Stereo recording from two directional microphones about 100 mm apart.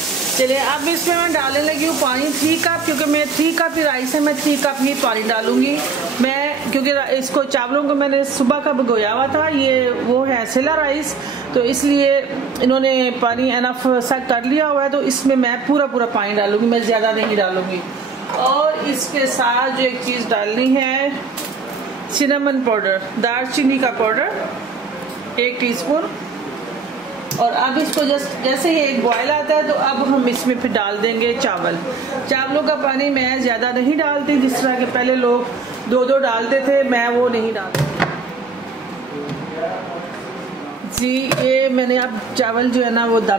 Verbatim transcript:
चलिए अब इसमें मैं डालने लगी हूँ पानी थ्री कप, क्योंकि मैं थ्री कप ही राइस है, मैं थ्री कप ही पानी डालूंगी मैं, क्योंकि इसको चावलों को मैंने सुबह का भिगोया हुआ था, ये वो है सेला राइस, तो इसलिए इन्होंने पानी एनफ सेट कर लिया हुआ है, तो इसमें मैं पूरा पूरा पानी डालूंगी, मैं ज़्यादा नहीं डालूंगी। और इसके साथ जो एक चीज़ डालनी है सिनेमन पाउडर, दालचीनी का पाउडर एक टीस्पून। और अब इसको जस्ट जैसे ही एक बॉयल आता है तो अब हम इसमें फिर डाल देंगे चावल। चावलों का पानी मैं ज़्यादा नहीं डालती, जिस तरह के पहले लोग दो दो डालते थे, मैं वो नहीं डालती जी। ये मैंने अब चावल जो है ना वो दम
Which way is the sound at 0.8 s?
30° right (ahead or behind).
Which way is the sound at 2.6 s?
40° right (ahead or behind).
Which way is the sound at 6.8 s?
40° right (ahead or behind).